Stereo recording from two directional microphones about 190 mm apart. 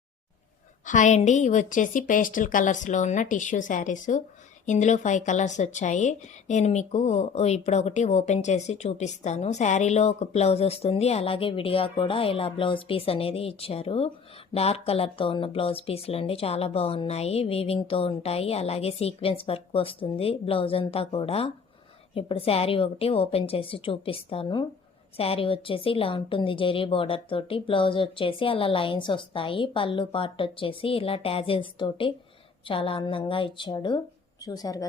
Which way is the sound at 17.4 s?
30° left (ahead or behind).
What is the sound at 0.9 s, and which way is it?
Speech, 40° left (ahead or behind).